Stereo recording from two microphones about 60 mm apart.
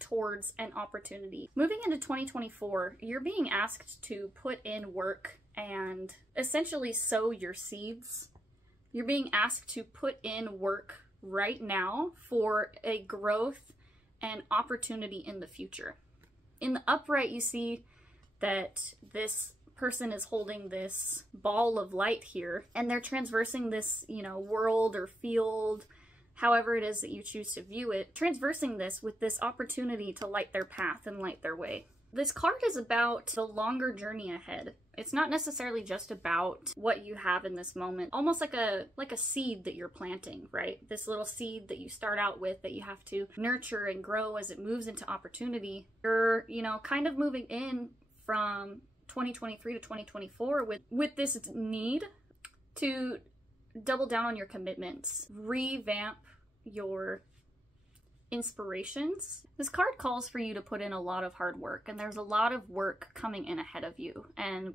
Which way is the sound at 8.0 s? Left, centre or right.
Right.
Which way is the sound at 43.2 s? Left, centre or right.
Right.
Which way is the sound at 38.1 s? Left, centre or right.
Right.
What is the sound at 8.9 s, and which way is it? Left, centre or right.
Speech, right.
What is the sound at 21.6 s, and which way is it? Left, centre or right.
A woman's voice, right.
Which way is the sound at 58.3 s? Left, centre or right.
Centre.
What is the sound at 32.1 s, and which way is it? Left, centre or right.
Speech, centre.